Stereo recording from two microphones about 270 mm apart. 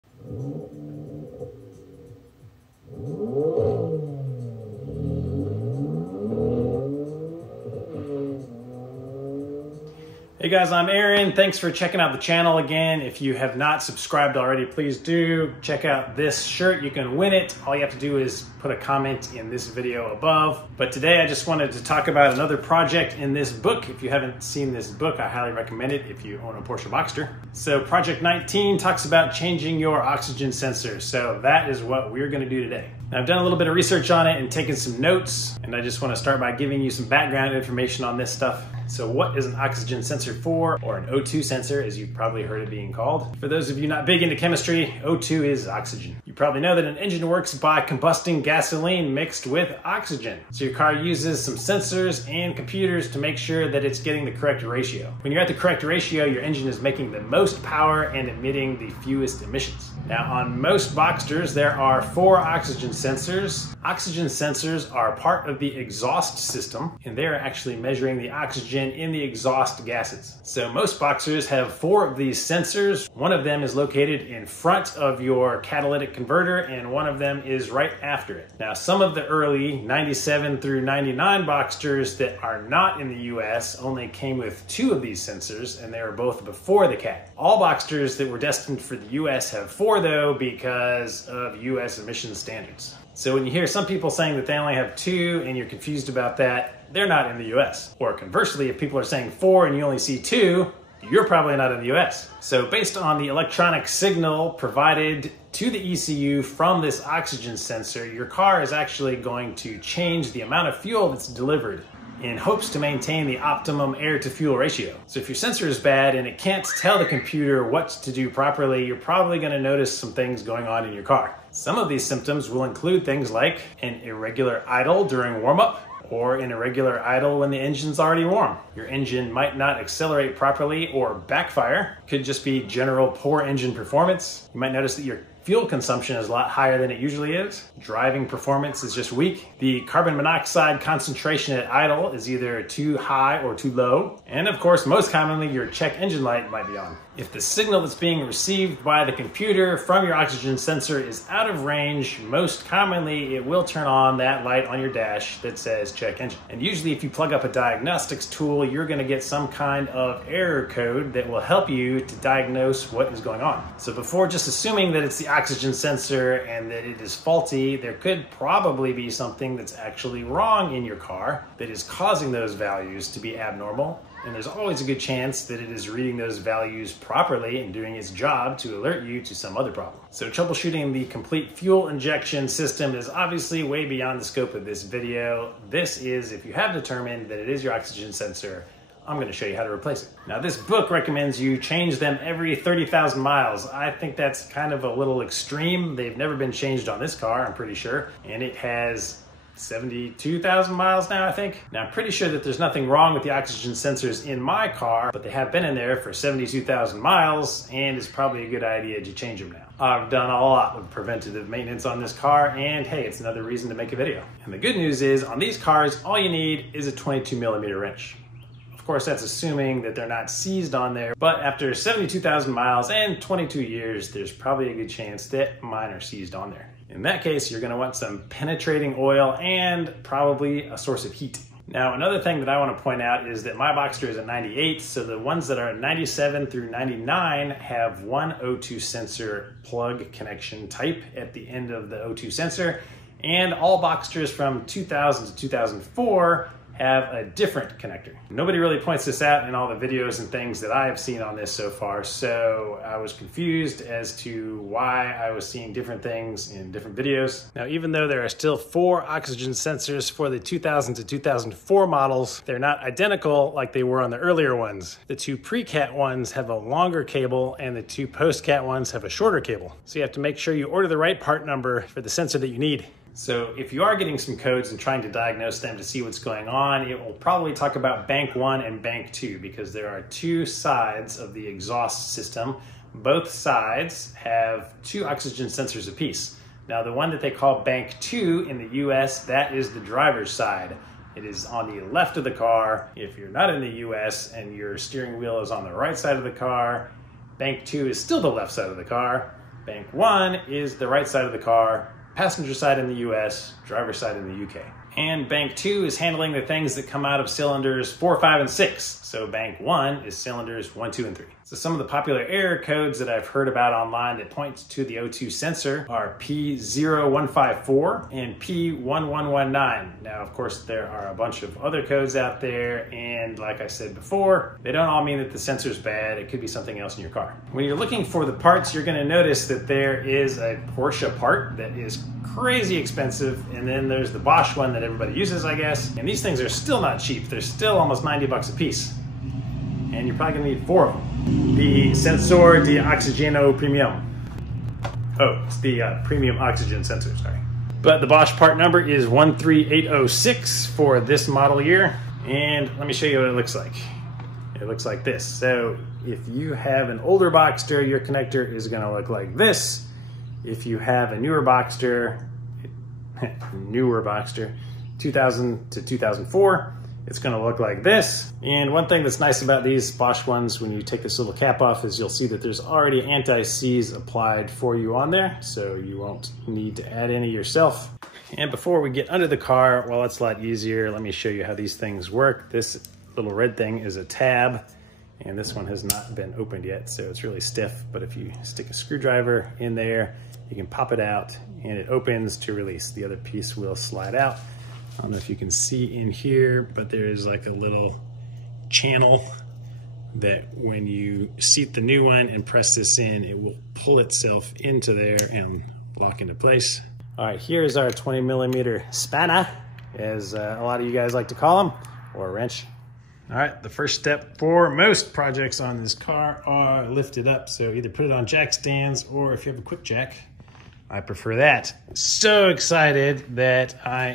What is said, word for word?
Hey guys, I'm Aaron. Thanks for checking out the channel again. If you have not subscribed already, please do. Check out this shirt. You can win it. All you have to do is put a comment in this video above. But today I just wanted to talk about another project in this book. If you haven't seen this book, I highly recommend it if you own a Porsche Boxster. So Project nineteen talks about changing your oxygen sensors. So that is what we're gonna do today. Now, I've done a little bit of research on it and taken some notes, and I just wanna start by giving you some background information on this stuff. So what is an oxygen sensor for, or an O two sensor, as you've probably heard it being called? For those of you not big into chemistry, O two is oxygen. You probably know that an engine works by combusting gasoline mixed with oxygen. So your car uses some sensors and computers to make sure that it's getting the correct ratio. When you're at the correct ratio, your engine is making the most power and emitting the fewest emissions. Now, on most Boxsters, there are four oxygen sensors. Oxygen sensors are part of the exhaust system, and they're actually measuring the oxygen in the exhaust gases. So most Boxsters have four of these sensors. One of them is located in front of your catalytic converter, and one of them is right after it. Now, some of the early ninety-seven through ninety-nine Boxsters that are not in the U S only came with two of these sensors, and they were both before the cat. All Boxsters that were destined for the U S have four though, because of U S emission standards. So when you hear some people saying that they only have two and you're confused about that, they're not in the U S. Or conversely, if people are saying four and you only see two, you're probably not in the U S. So based on the electronic signal provided to the E C U from this oxygen sensor, your car is actually going to change the amount of fuel that's delivered in hopes to maintain the optimum air to fuel ratio. So if your sensor is bad and it can't tell the computer what to do properly, you're probably gonna notice some things going on in your car. Some of these symptoms will include things like an irregular idle during warm-up, or an irregular idle when the engine's already warm. Your engine might not accelerate properly or backfire. Could just be general poor engine performance. You might notice that your fuel consumption is a lot higher than it usually is. Driving performance is just weak. The carbon monoxide concentration at idle is either too high or too low. And of course, most commonly, your check engine light might be on. If the signal that's being received by the computer from your oxygen sensor is out of range, most commonly it will turn on that light on your dash that says check engine. And usually if you plug up a diagnostics tool, you're gonna get some kind of error code that will help you to diagnose what is going on. So before just assuming that it's the oxygen sensor and that it is faulty, there could probably be something that's actually wrong in your car that is causing those values to be abnormal. And there's always a good chance that it is reading those values properly and doing its job to alert you to some other problem. So troubleshooting the complete fuel injection system is obviously way beyond the scope of this video. This is if you have determined that it is your oxygen sensor. I'm going to show you how to replace it. Now, this book recommends you change them every thirty thousand miles. I think that's kind of a little extreme. They've never been changed on this car, I'm pretty sure. And it has seventy-two thousand miles now, I think. Now, I'm pretty sure that there's nothing wrong with the oxygen sensors in my car, but they have been in there for seventy-two thousand miles, and it's probably a good idea to change them now. I've done a lot of preventative maintenance on this car, and hey, it's another reason to make a video. And the good news is, on these cars, all you need is a twenty-two millimeter wrench. Of course, that's assuming that they're not seized on there, but after seventy-two thousand miles and twenty-two years, there's probably a good chance that mine are seized on there. In that case, you're gonna want some penetrating oil and probably a source of heat. Now, another thing that I want to point out is that my Boxster is at ninety-eight, so the ones that are at ninety-seven through ninety-nine have one O two sensor plug connection type at the end of the O two sensor, and all Boxsters from two thousand to two thousand four have a different connector. Nobody really points this out in all the videos and things that I have seen on this so far, so I was confused as to why I was seeing different things in different videos. Now, even though there are still four oxygen sensors for the two thousand to two thousand four models, they're not identical like they were on the earlier ones. The two pre-cat ones have a longer cable and the two post-cat ones have a shorter cable. So you have to make sure you order the right part number for the sensor that you need. So if you are getting some codes and trying to diagnose them to see what's going on, it will probably talk about bank one and bank two because there are two sides of the exhaust system. Both sides have two oxygen sensors apiece. Now the one that they call bank two in the U S, that is the driver's side. It is on the left of the car. If you're not in the U S and your steering wheel is on the right side of the car, bank two is still the left side of the car. Bank one is the right side of the car. Passenger side in the U S, driver side in the U K. And bank two is handling the things that come out of cylinders four, five, and six. So bank one is cylinders one, two, and three. So some of the popular error codes that I've heard about online that point to the O two sensor are P zero one five four and P one one one nine. Now, of course, there are a bunch of other codes out there, and like I said before, they don't all mean that the sensor's bad. It could be something else in your car. When you're looking for the parts, you're gonna notice that there is a Porsche part that is crazy expensive, and then there's the Bosch one that everybody uses, I guess. And these things are still not cheap. They're still almost ninety bucks a piece. And you're probably gonna need four of them. The Sensor di Oxigeno Premium. Oh, it's the uh, premium oxygen sensor, sorry. But the Bosch part number is one three eight oh six for this model year. And let me show you what it looks like. It looks like this. So if you have an older Boxster, your connector is gonna look like this. If you have a newer Boxster, newer Boxster, two thousand to two thousand four, it's gonna look like this. And one thing that's nice about these Bosch ones, when you take this little cap off, is you'll see that there's already anti-seize applied for you on there, so you won't need to add any yourself. And before we get under the car, well, it's a lot easier. Let me show you how these things work. This little red thing is a tab, and this one has not been opened yet, so it's really stiff. But if you stick a screwdriver in there, you can pop it out and it opens to release. The other piece will slide out. I don't know if you can see in here, but there's like a little channel that when you seat the new one and press this in, it will pull itself into there and lock into place. All right, here's our twenty millimeter spanner, as uh, a lot of you guys like to call them, or a wrench. All right, the first step for most projects on this car are lifted up. So either put it on jack stands, or if you have a quick jack, I prefer that. So excited that I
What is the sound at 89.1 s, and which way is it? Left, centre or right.
Speech, centre.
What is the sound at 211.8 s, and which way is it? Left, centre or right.
Speech, centre.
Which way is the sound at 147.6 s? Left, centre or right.
Centre.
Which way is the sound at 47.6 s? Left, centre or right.
Centre.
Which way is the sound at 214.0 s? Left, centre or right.
Centre.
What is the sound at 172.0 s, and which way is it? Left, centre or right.
Speech, centre.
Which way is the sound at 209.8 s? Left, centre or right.
Centre.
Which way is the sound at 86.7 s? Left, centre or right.
Centre.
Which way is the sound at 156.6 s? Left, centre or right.
Centre.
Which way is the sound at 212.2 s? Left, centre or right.
Centre.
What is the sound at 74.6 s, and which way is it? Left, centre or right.
Speech, centre.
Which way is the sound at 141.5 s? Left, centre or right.
Centre.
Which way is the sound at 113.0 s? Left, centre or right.
Centre.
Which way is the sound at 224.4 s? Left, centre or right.
Centre.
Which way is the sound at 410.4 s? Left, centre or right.
Centre.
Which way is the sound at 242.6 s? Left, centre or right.
Centre.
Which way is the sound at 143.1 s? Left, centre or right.
Centre.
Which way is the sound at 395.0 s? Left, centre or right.
Right.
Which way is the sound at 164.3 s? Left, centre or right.
Centre.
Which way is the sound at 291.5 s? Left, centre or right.
Centre.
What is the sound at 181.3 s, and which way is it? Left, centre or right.
A man's voice, centre.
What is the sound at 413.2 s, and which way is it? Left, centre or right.
Speech, centre.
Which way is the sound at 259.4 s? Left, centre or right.
Centre.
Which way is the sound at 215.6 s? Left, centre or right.
Centre.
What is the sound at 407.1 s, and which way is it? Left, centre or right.
Speech, left.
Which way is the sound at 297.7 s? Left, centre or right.
Centre.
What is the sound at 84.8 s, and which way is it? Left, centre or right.
Speech, centre.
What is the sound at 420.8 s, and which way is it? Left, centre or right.
Speech, centre.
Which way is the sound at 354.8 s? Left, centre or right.
Centre.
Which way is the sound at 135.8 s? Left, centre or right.
Centre.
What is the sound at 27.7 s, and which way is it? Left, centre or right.
Speech, centre.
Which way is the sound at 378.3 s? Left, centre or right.
Centre.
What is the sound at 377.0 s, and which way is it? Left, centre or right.
Speech, centre.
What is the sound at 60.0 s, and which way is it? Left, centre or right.
Speech, centre.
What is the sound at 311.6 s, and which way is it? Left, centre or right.
Speech, centre.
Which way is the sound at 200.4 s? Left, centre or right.
Centre.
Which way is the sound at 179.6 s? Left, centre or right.
Centre.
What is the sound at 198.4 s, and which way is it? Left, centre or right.
Speech, centre.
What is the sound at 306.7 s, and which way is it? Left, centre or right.
Speech, centre.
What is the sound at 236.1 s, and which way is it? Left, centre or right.
Speech, centre.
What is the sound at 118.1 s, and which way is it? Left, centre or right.
Speech, centre.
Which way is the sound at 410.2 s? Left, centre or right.
Centre.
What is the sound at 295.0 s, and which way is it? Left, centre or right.
Speech, centre.